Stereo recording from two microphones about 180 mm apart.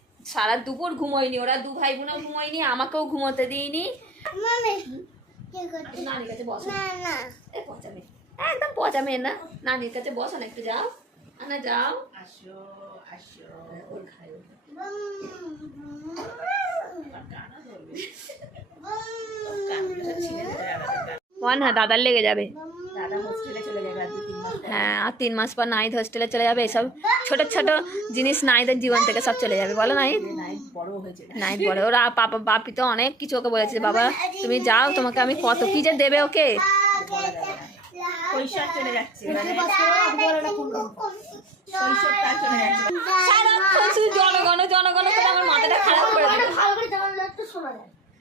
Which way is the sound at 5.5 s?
15° left (ahead or behind).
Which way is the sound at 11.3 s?
50° right (ahead or behind).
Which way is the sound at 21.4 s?
Centre (ahead or behind).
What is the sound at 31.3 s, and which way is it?
A woman's voice, 10° left (ahead or behind).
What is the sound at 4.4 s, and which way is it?
A child's voice, 30° left (ahead or behind).